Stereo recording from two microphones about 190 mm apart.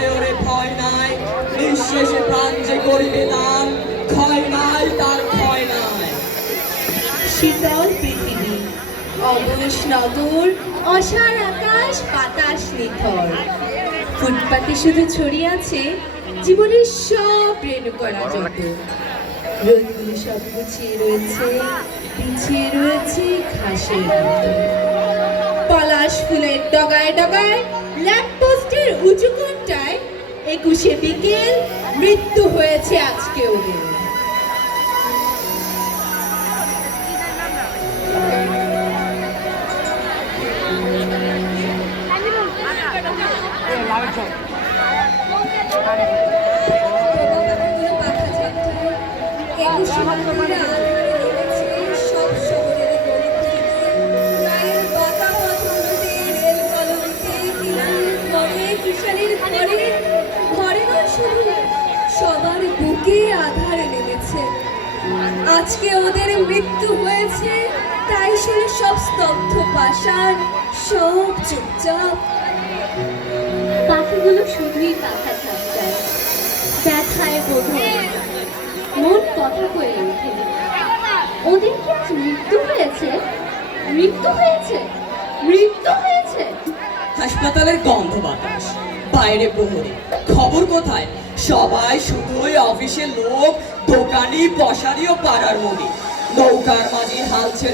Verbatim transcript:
ভয় নাই, নিঃশেষে প্রাণ যে করিবে দান, ক্ষয় নাই তার ক্ষয় নাই। শীতল পৃথিবী, অবশ নগর, অসার আকাশ, বাতাস নিথর, ফুটপাতে শুধু ছড়িয়ে আছে জীবনের সব রেণুকণা যত। রোদগুলো সব গুছিয়ে রয়েছে, পিছিয়ে রয়েছে ঘাসের মতো। পলাশ ফুলের ডগায় ডগায়, ল্যাম্পপোস্টের উঁচু কোণটায় একুশে বিকেল মৃত্যু হয়েছে আজকে ওদের। সবার বুকে আধারে নেমেছে আজকে ওদের মৃত্যু হয়েছে, তাই শুনে সব স্তব্ধ পাষাণ, সব চুপচাপ। পাখিগুলো শুধুই পাখা ঝাপটায়, ব্যথায় বোধহয় মন কথা কয়ে ওঠে। ওদের কি আজ মৃত্যু হয়েছে? মৃত্যু হয়েছে মৃত্যু হয়েছে হাসপাতালের গন্ধ বাতাস, বাইরে প্রহরী, খবর কোথায়? সবাই শুধুই অফিসের লোক, দোকানি, পশারি ও পাড়ার মুড়ি। নৌকার মাঝি হাল ছেড়ে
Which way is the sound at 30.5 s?
70° left (ahead or behind).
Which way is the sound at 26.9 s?
70° left (ahead or behind).